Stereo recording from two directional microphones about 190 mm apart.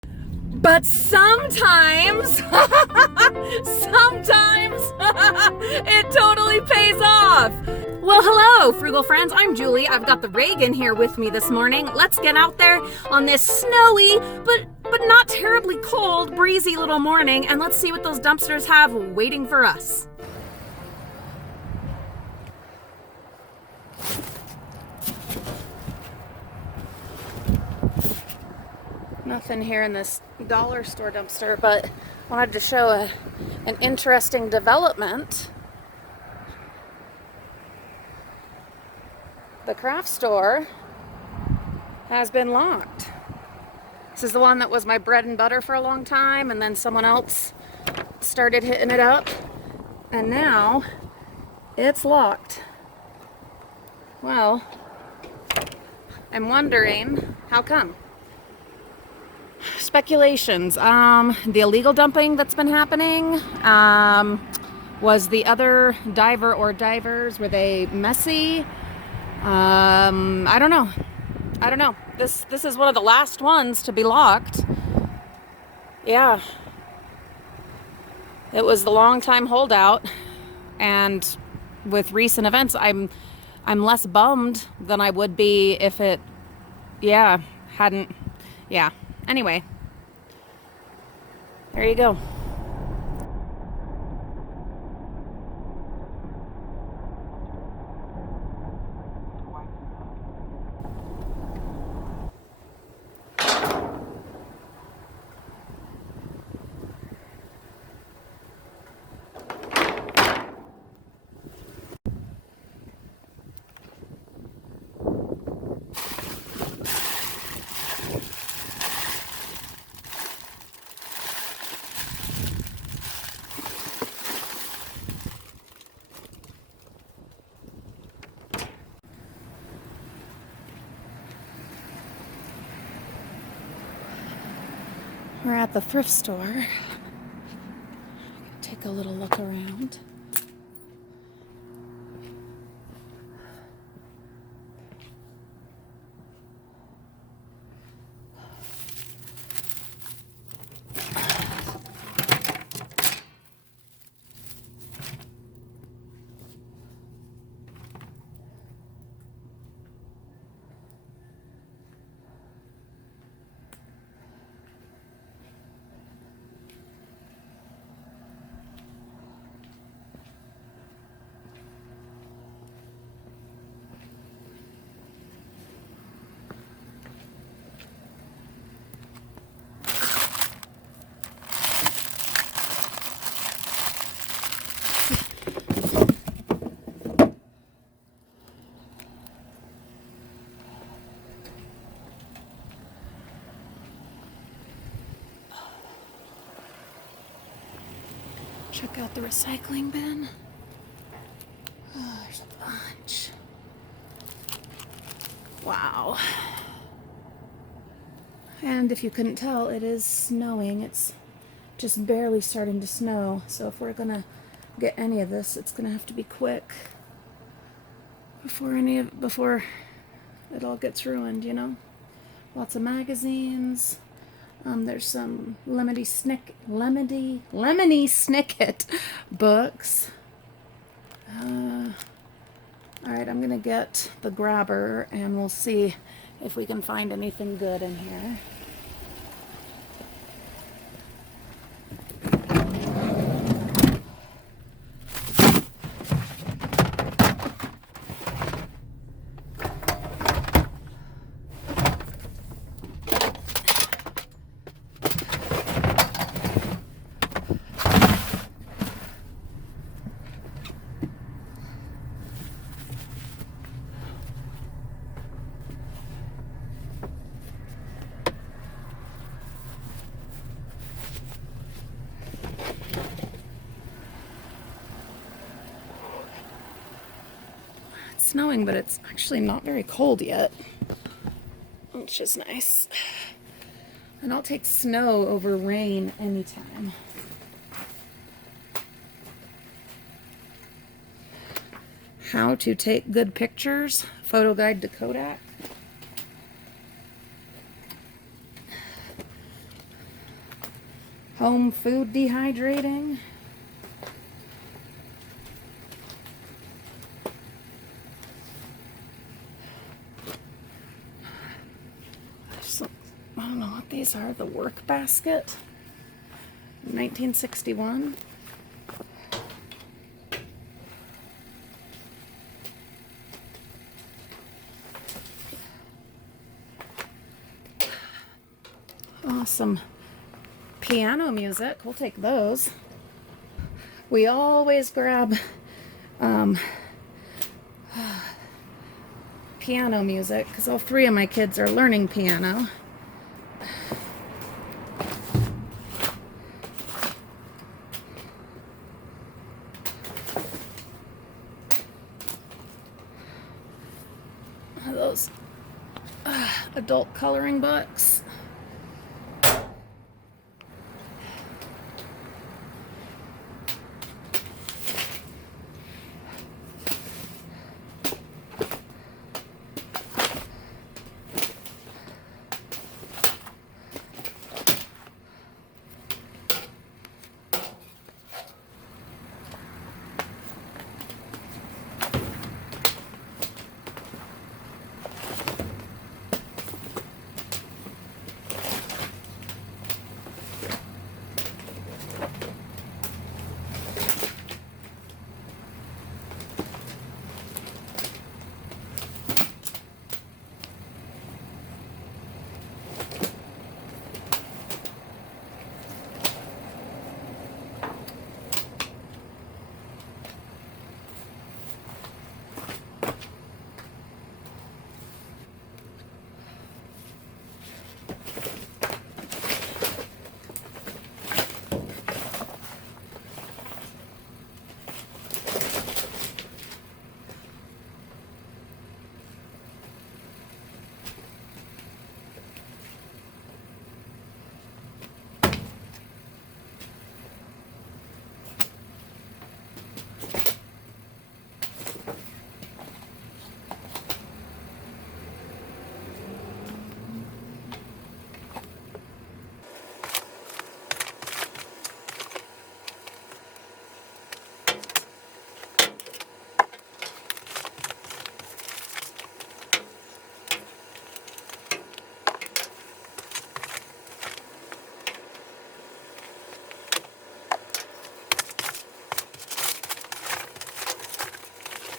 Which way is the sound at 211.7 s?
40° left (ahead or behind).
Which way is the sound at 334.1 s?
45° left (ahead or behind).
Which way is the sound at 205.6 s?
55° left (ahead or behind).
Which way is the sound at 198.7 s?
40° left (ahead or behind).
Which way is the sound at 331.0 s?
45° left (ahead or behind).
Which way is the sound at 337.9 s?
50° left (ahead or behind).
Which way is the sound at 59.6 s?
40° left (ahead or behind).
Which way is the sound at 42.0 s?
35° left (ahead or behind).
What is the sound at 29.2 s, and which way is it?
Speech, 50° left (ahead or behind).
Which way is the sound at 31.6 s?
25° left (ahead or behind).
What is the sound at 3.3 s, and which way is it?
Music, 5° right (ahead or behind).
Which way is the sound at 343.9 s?
5° left (ahead or behind).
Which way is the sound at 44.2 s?
60° left (ahead or behind).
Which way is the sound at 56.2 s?
60° left (ahead or behind).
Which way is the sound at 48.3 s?
60° left (ahead or behind).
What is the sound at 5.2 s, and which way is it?
Speech, 10° right (ahead or behind).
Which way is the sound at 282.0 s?
35° left (ahead or behind).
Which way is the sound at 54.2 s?
60° left (ahead or behind).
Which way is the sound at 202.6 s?
50° left (ahead or behind).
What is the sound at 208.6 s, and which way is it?
A woman's voice, 55° left (ahead or behind).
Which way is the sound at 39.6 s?
15° left (ahead or behind).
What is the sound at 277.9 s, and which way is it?
Speech, 60° left (ahead or behind).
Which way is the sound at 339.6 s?
50° left (ahead or behind).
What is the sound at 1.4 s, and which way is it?
Speech, 10° right (ahead or behind).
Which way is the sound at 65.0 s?
30° left (ahead or behind).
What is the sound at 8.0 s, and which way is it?
Speech, 15° right (ahead or behind).